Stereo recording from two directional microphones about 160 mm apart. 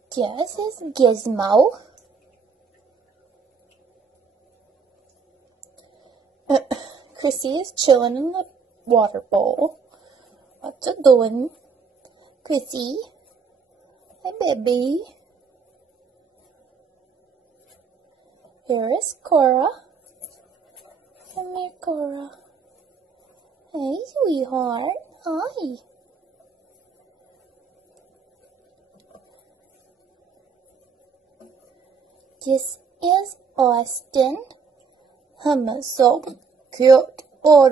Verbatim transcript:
This is Gizmo. Chrissy is chilling in the water bowl. What's it doing? Chrissy? Hey, baby. Here is Cora. Come here, Cora. Hey, sweetheart. Hi. This is Austin. I'm so cute. Oh,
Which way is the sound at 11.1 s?
20° right (ahead or behind).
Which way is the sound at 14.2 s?
30° right (ahead or behind).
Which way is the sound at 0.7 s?
25° right (ahead or behind).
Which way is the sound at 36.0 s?
20° right (ahead or behind).